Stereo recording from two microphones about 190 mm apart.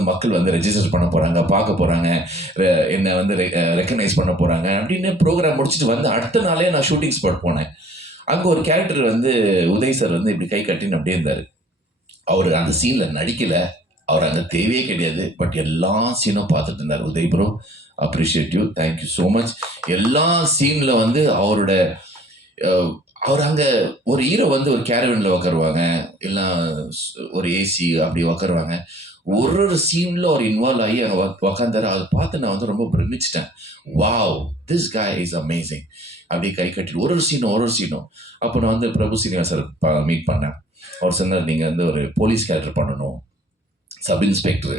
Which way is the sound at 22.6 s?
35° right (ahead or behind).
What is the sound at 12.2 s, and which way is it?
A man's voice, 35° right (ahead or behind).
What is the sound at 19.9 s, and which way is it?
A man's voice, 35° right (ahead or behind).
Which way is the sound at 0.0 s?
35° right (ahead or behind).